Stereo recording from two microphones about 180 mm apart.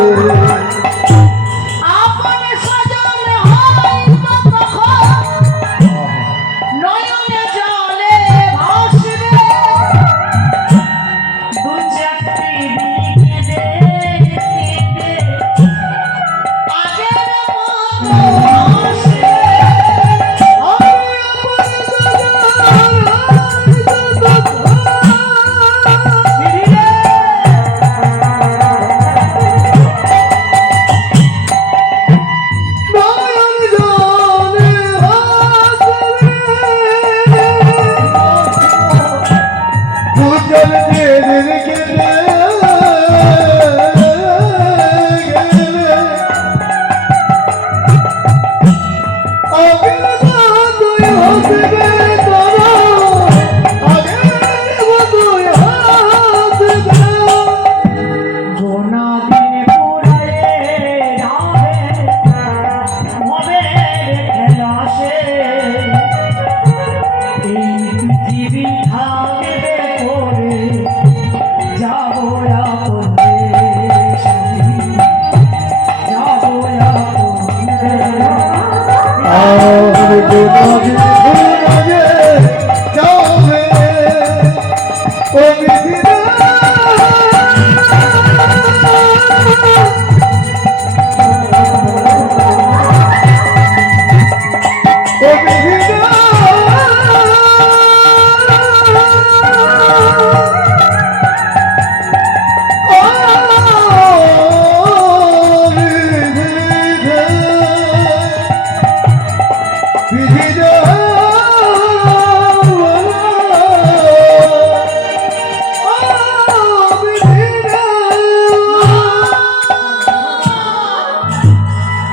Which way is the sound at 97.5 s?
35° right (ahead or behind).